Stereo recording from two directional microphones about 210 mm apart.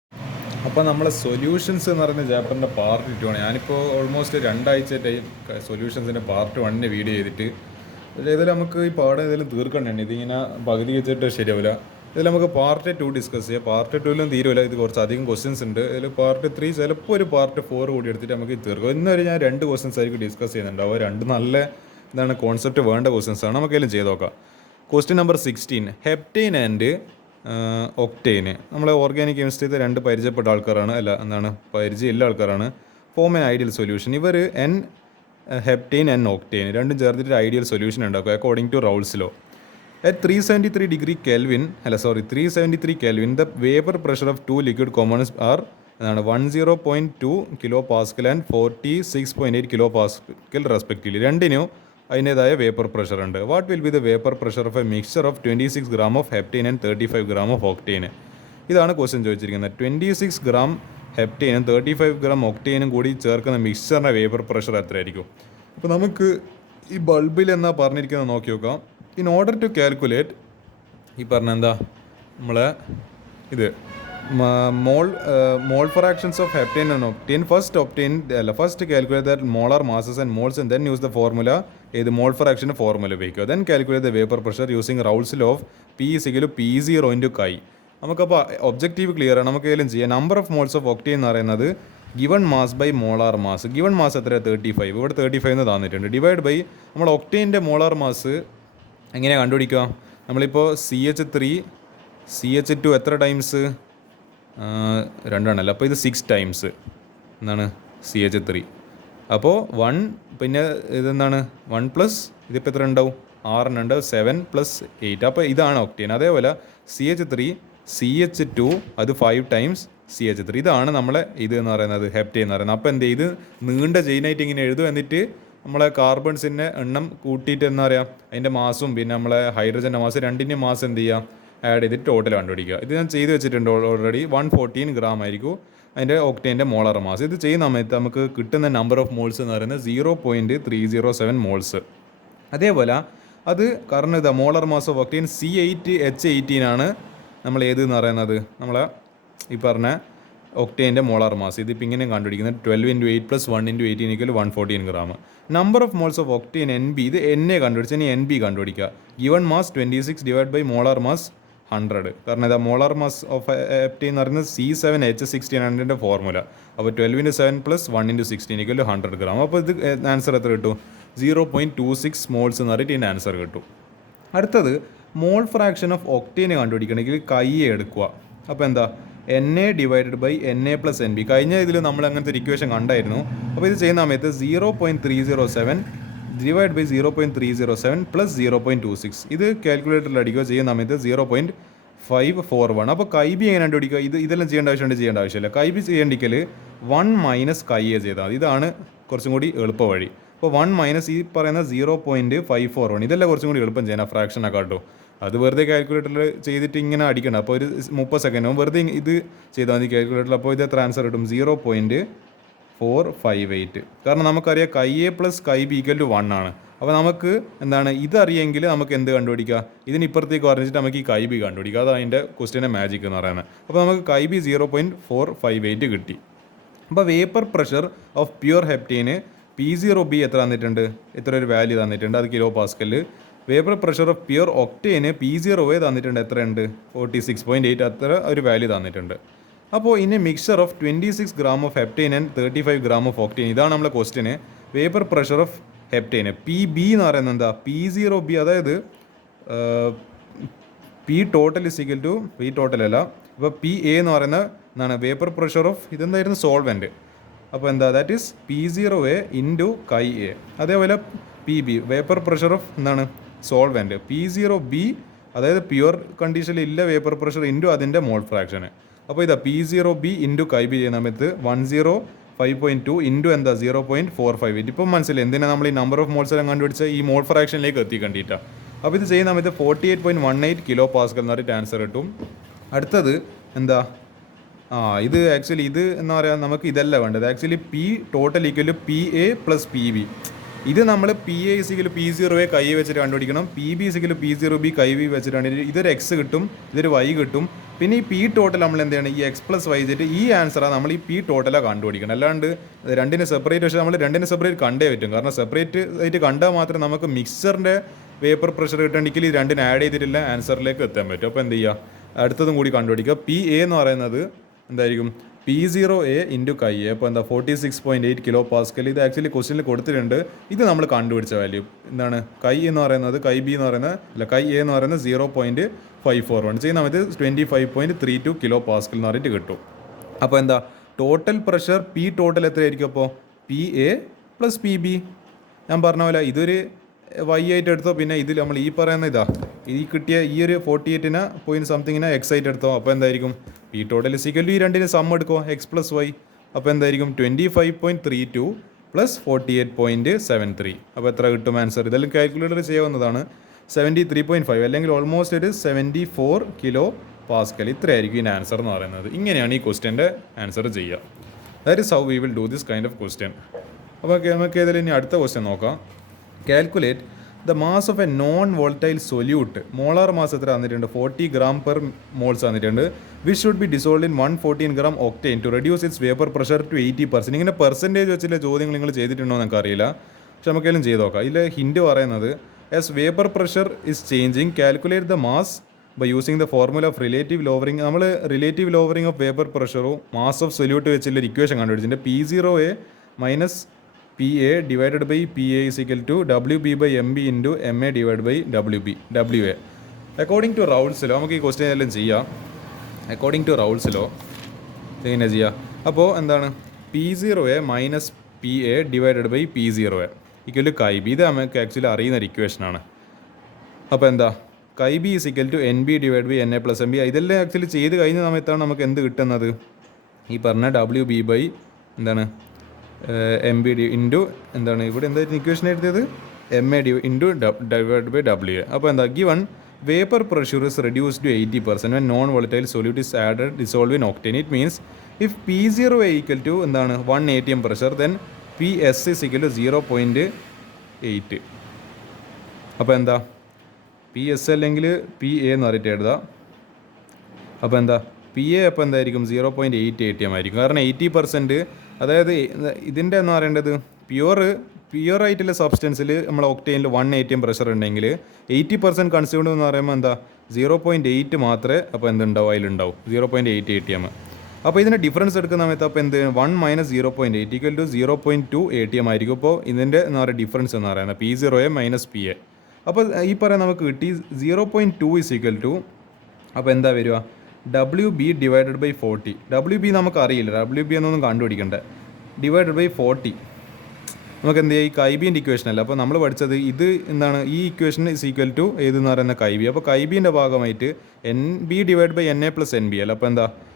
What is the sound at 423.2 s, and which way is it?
A man's voice, 50° left (ahead or behind).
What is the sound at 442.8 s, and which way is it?
A man's voice, 50° left (ahead or behind).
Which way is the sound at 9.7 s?
30° left (ahead or behind).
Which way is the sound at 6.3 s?
50° left (ahead or behind).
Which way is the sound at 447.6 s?
50° left (ahead or behind).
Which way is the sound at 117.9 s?
55° left (ahead or behind).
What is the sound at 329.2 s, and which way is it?
Speech, 50° left (ahead or behind).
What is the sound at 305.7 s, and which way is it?
A man's voice, 55° left (ahead or behind).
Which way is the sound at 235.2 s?
50° left (ahead or behind).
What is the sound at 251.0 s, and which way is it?
Speech, 50° left (ahead or behind).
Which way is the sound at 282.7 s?
55° left (ahead or behind).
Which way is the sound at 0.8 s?
45° left (ahead or behind).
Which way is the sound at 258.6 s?
50° left (ahead or behind).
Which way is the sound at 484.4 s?
50° left (ahead or behind).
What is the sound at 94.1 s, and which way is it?
A man's voice, 55° left (ahead or behind).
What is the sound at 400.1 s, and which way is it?
A man's voice, 50° left (ahead or behind).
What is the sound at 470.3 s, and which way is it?
A man's voice, 50° left (ahead or behind).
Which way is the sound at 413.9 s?
55° left (ahead or behind).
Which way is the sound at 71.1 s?
50° left (ahead or behind).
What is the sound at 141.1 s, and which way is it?
A man's voice, 55° left (ahead or behind).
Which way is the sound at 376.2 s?
50° left (ahead or behind).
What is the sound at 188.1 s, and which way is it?
A man's voice, 50° left (ahead or behind).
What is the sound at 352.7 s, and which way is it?
Speech, 50° left (ahead or behind).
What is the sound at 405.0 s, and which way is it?
A man's voice, 55° left (ahead or behind).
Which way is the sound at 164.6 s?
50° left (ahead or behind).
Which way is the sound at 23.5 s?
55° left (ahead or behind).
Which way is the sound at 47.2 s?
55° left (ahead or behind).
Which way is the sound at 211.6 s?
50° left (ahead or behind).